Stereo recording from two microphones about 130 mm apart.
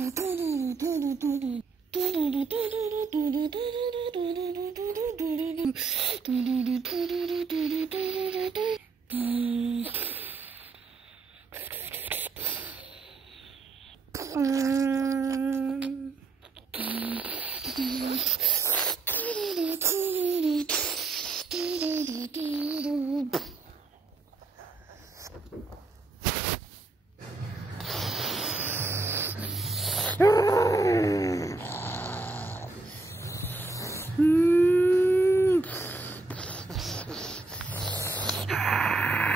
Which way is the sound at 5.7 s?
5° right (ahead or behind).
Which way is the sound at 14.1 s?
25° right (ahead or behind).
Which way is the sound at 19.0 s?
10° left (ahead or behind).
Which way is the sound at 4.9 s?
25° right (ahead or behind).